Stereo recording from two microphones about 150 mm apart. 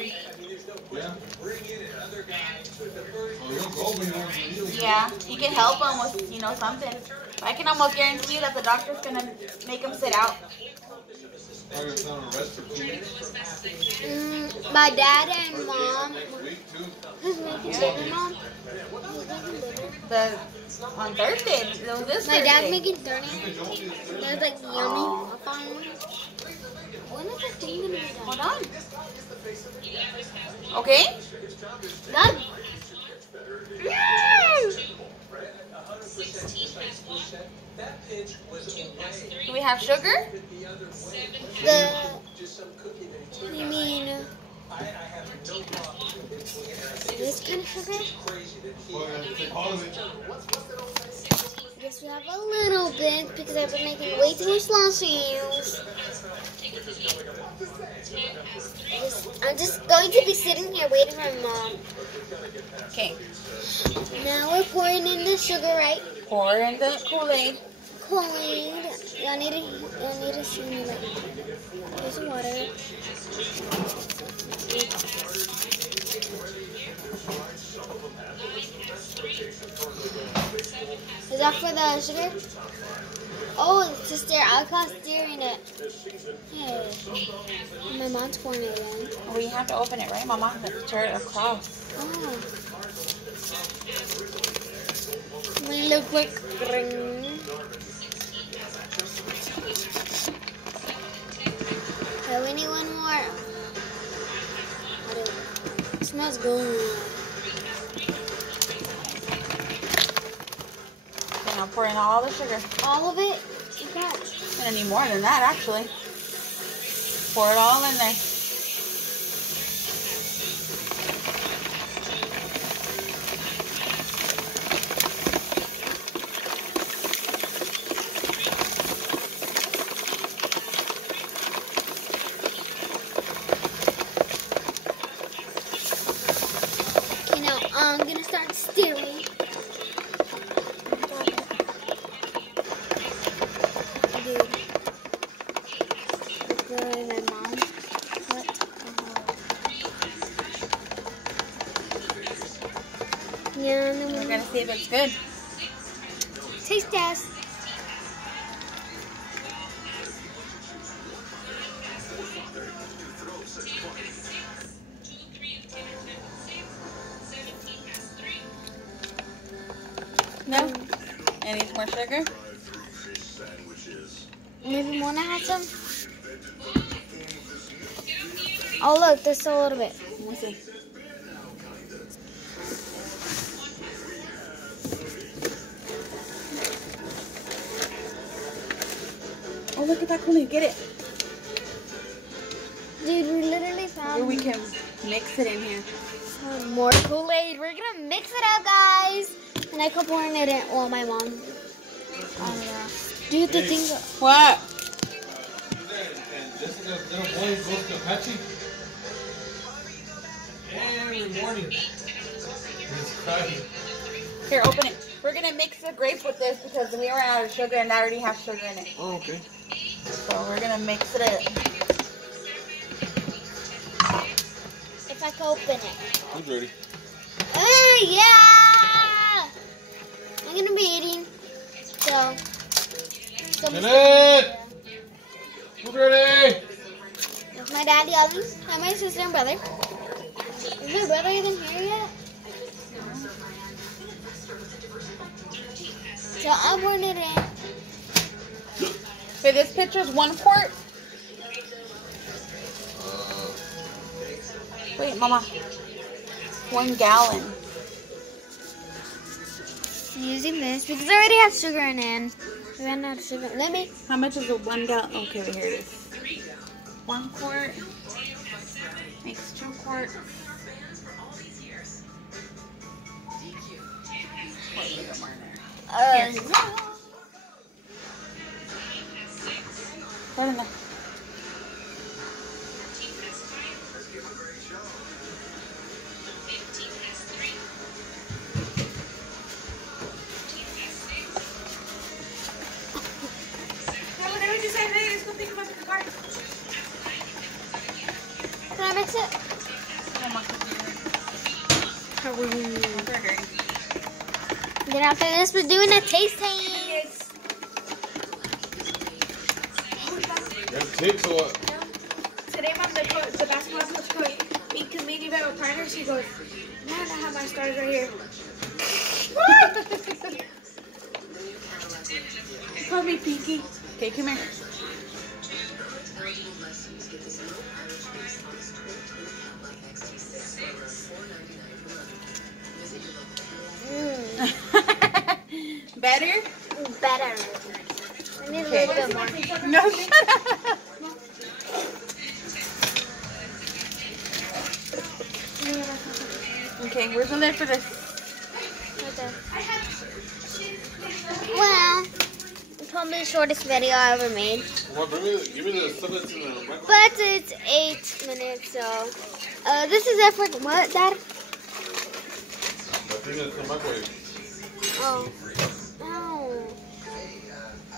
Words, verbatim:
Yeah. Yeah, you can help him with, you know, something. I can almost guarantee you that the doctor's gonna make him sit out. Mm, my dad and mom. Who's making dinner, Mom? The on Thursday. It was this My Thursday. dad's making dinner. There's like yummy waffle. When is the thing gonna be done? Hold on. Okay. Done. Do we have sugar? The. You mean? This kind of sugar? Yes, we have a little bit because I've been making way too much slushies. I'm just going to be sitting here waiting for my mom. Okay. Now we're pouring in the sugar, right? Pour in the Kool-Aid. Kool-Aid. Y'all need to, y'all need to see me like. Here's some water. Is that for the sugar? Oh, it's to stir. I was stirring it. Hey. My mom's pouring it in. Oh, you have to open it, right? My mom has to stir it across. Oh. Real quick. Okay, we need one more. It smells good. Now pour in all the sugar. All of it? You got it. I'm gonna need more than that, actually. Pour it all in there. Okay, now I'm gonna start stirring. Yeah, and then we're gonna see if it's good. Taste test. No? Mm. Any more sugar? Maybe want to have some? Oh look, there's still a little bit. Let me see. Oh, look at that Kool-Aid. Get it. Dude, we literally found... Or we can mix it in here. Oh, more Kool-Aid. We're going to mix it up, guys. And I keep pouring it in. Well, my mom I don't know. Do you hey, think... What? Jessica's little boy goes to Apache every morning. He's crying. Here, open it. We're going to mix the grape with this because we ran out of sugar and that already has sugar in it. Oh, okay. So we're going to mix it up. If I can open it. I'm ready. Oh, yeah! I'm going to be eating. So. Janet! Who's ready? It's my daddy, Alvin, and my sister and brother. Is my brother even here yet? So I'm pouring it in. So this pitcher's one quart? Wait, Mama. One gallon. I'm using this because I already have sugar in it. We ran out of sugar. Let me. How much is a one gallon? Okay, well, here it is. One quart makes two quarts. Uh, here. Right in there. Can I mix it? Then after this, we're doing a taste test. That takes a lot. Today, Mom, the, the basketball coach goes, because me and you have a partner, she goes, man, I have my stars right here. Call me Pinky. Okay, come here. Better? Better. I need okay. a little bit more. No, shut up. Okay, where's the lid for this? Right there. Well, it's probably the shortest video I ever made. Well, bring me, give me the stuff that's in the microphone. But it's eight minutes, so. Uh, this is it for what, Dad? The thing that's in the microwave. Oh.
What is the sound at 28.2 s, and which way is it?
Speech, centre (ahead or behind).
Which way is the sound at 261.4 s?
15° left (ahead or behind).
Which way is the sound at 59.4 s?
20° left (ahead or behind).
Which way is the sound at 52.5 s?
30° left (ahead or behind).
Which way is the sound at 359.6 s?
10° right (ahead or behind).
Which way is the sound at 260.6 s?
10° left (ahead or behind).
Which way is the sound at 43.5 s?
30° left (ahead or behind).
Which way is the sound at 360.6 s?
15° left (ahead or behind).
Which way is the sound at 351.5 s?
15° right (ahead or behind).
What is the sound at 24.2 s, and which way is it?
Speech, 30° left (ahead or behind).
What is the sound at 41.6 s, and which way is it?
A child's voice, 20° left (ahead or behind).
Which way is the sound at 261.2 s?
5° right (ahead or behind).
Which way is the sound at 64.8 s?
25° left (ahead or behind).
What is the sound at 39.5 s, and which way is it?
A child's voice, 10° left (ahead or behind).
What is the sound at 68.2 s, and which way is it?
A child's voice, 30° left (ahead or behind).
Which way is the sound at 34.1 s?
25° left (ahead or behind).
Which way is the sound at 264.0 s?
55° left (ahead or behind).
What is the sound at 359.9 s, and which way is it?
A woman's voice, 5° left (ahead or behind).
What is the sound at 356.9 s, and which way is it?
Child singing, 10° right (ahead or behind).